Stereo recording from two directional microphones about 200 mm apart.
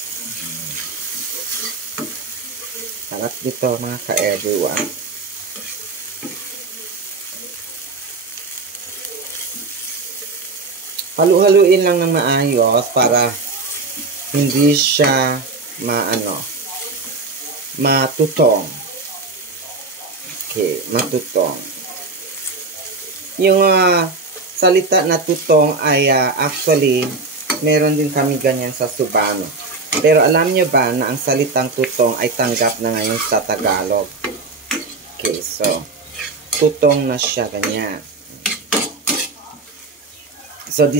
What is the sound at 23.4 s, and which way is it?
Speech, 50° right (ahead or behind).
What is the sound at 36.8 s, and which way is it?
Speech, 50° right (ahead or behind).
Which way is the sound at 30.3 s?
50° right (ahead or behind).